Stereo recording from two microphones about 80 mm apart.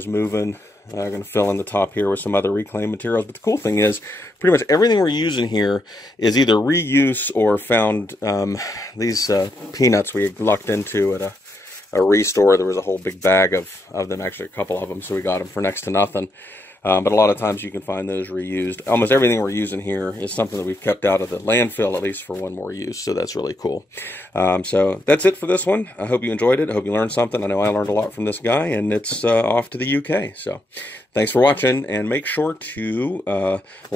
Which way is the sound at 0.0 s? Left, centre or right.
Left.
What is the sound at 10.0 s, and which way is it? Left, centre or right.
Speech, left.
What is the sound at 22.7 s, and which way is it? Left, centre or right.
Speech, left.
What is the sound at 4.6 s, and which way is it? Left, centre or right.
Speech, left.